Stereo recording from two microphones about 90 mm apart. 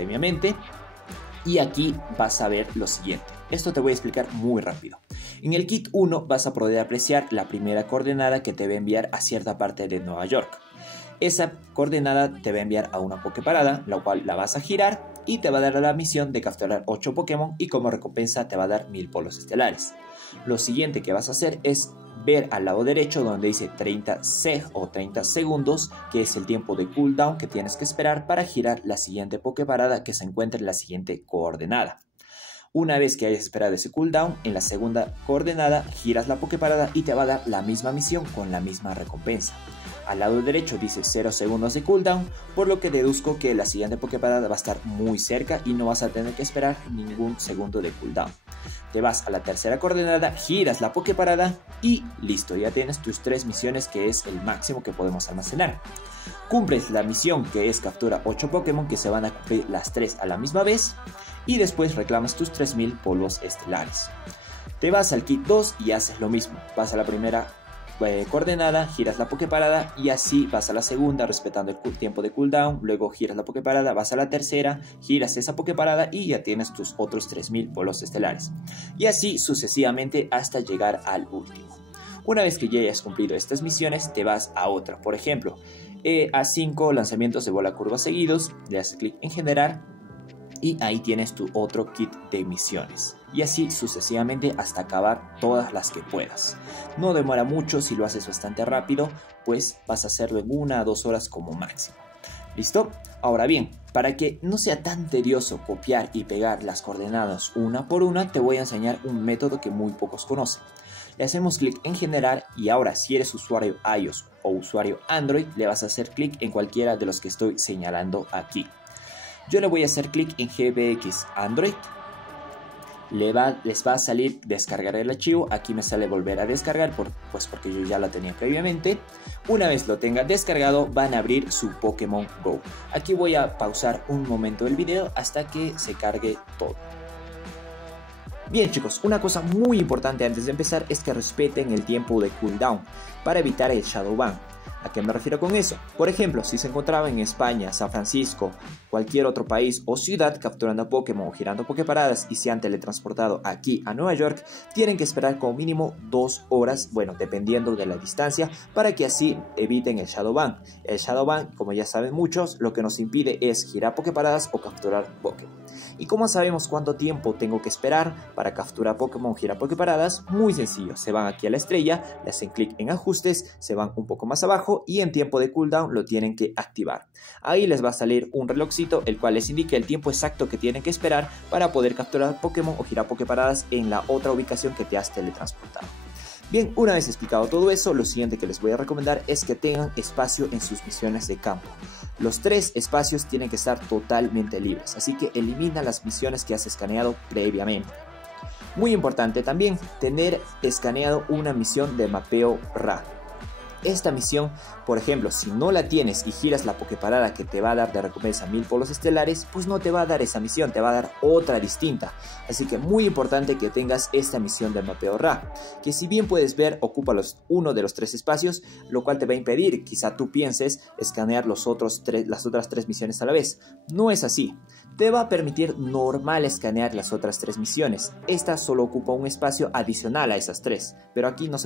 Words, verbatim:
previamente. Y aquí vas a ver lo siguiente. Esto te voy a explicar muy rápido. En el kit uno vas a poder apreciar la primera coordenada que te va a enviar a cierta parte de Nueva York. Esa coordenada te va a enviar a una Poképarada, la cual la vas a girar y te va a dar la misión de capturar ocho Pokémon y como recompensa te va a dar mil polos estelares. Lo siguiente que vas a hacer es ver al lado derecho donde dice treinta seg o treinta segundos, que es el tiempo de cooldown que tienes que esperar para girar la siguiente Poképarada que se encuentra en la siguiente coordenada. Una vez que hayas esperado ese cooldown, en la segunda coordenada giras la Poképarada y te va a dar la misma misión con la misma recompensa. Al lado derecho dice cero segundos de cooldown, por lo que deduzco que la siguiente Poképarada va a estar muy cerca y no vas a tener que esperar ningún segundo de cooldown. Te vas a la tercera coordenada, giras la Poképarada y listo, ya tienes tus tres misiones, que es el máximo que podemos almacenar. Cumples la misión que es captura ocho Pokémon, que se van a cumplir las tres a la misma vez, y después reclamas tus tres mil polvos estelares. Te vas al kit dos y haces lo mismo, vas a la primera eh, coordenada, giras la Poképarada y así vas a la segunda respetando el tiempo de cooldown, luego giras la Poképarada, vas a la tercera, giras esa Poképarada y ya tienes tus otros tres mil polvos estelares. Y así sucesivamente hasta llegar al último. Una vez que ya hayas cumplido estas misiones, te vas a otra. Por ejemplo, eh, a cinco lanzamientos de bola curva seguidos, le haces clic en generar y ahí tienes tu otro kit de misiones. Y así sucesivamente hasta acabar todas las que puedas. No demora mucho, si lo haces bastante rápido, pues vas a hacerlo en una a dos horas como máximo. ¿Listo? Ahora bien, para que no sea tan tedioso copiar y pegar las coordenadas una por una, te voy a enseñar un método que muy pocos conocen. Le hacemos clic en generar y ahora si eres usuario iOS o usuario Android, le vas a hacer clic en cualquiera de los que estoy señalando aquí. Yo le voy a hacer clic en G B X Android. Le va, les va a salir descargar el archivo. Aquí me sale volver a descargar, por, pues porque yo ya la tenía previamente. Una vez lo tenga descargado, van a abrir su Pokémon Go. Aquí voy a pausar un momento el video hasta que se cargue todo. Bien chicos, una cosa muy importante antes de empezar es que respeten el tiempo de cooldown para evitar el Shadow Ban. ¿A qué me refiero con eso? Por ejemplo, si se encontraba en España, San Francisco, cualquier otro país o ciudad capturando Pokémon o girando Poképaradas y se han teletransportado aquí a Nueva York, tienen que esperar como mínimo dos horas, bueno, dependiendo de la distancia, para que así eviten el Shadow Ban. El Shadow Ban, como ya saben muchos, lo que nos impide es girar Poképaradas o capturar Pokémon. ¿Y cómo sabemos cuánto tiempo tengo que esperar para capturar Pokémon o girar Poképaradas? Muy sencillo, se van aquí a la estrella, le hacen clic en ajustes, se van un poco más abajo y en tiempo de cooldown lo tienen que activar. Ahí les va a salir un relojcito el cual les indica el tiempo exacto que tienen que esperar para poder capturar Pokémon o girar Poképaradas en la otra ubicación que te has teletransportado. Bien, una vez explicado todo eso, lo siguiente que les voy a recomendar es que tengan espacio en sus misiones de campo. Los tres espacios tienen que estar totalmente libres, así que elimina las misiones que has escaneado previamente. Muy importante también, tener escaneado una misión de mapeo raro. Esta misión, por ejemplo, si no la tienes y giras la Poképarada que te va a dar de recompensa mil polvos estelares, pues no te va a dar esa misión, te va a dar otra distinta. Así que muy importante que tengas esta misión de mapeo Ra, que si bien puedes ver, ocupa los, uno de los tres espacios, lo cual te va a impedir, quizá tú pienses, escanear los otros tres, las otras tres misiones a la vez. No es así. Te va a permitir normal escanear las otras tres misiones. Esta solo ocupa un espacio adicional a esas tres, pero aquí no se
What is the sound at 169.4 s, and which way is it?
Speech, 30° left (ahead or behind).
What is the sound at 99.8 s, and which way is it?
Speech, 90° left.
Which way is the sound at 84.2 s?
75° left (ahead or behind).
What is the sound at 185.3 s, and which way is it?
Music, 35° left (ahead or behind).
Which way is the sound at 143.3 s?
25° left (ahead or behind).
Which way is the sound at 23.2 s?
70° left (ahead or behind).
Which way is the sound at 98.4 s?
90° left.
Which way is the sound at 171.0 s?
15° left (ahead or behind).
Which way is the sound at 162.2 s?
35° left (ahead or behind).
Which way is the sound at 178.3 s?
10° left (ahead or behind).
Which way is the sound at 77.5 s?
60° left (ahead or behind).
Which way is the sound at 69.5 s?
85° left.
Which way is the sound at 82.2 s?
75° left (ahead or behind).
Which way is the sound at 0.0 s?
75° left (ahead or behind).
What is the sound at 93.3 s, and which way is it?
Speech, 80° left.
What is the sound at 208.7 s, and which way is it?
Speech, 35° left (ahead or behind).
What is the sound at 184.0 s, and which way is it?
Speech, centre (ahead or behind).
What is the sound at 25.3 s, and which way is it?
Speech, 65° left (ahead or behind).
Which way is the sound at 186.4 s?
35° left (ahead or behind).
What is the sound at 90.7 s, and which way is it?
Speech, 90° left.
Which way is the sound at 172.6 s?
30° left (ahead or behind).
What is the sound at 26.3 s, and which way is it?
Speech, 80° left.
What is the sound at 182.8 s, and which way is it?
Speech, 20° left (ahead or behind).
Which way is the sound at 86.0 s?
60° left (ahead or behind).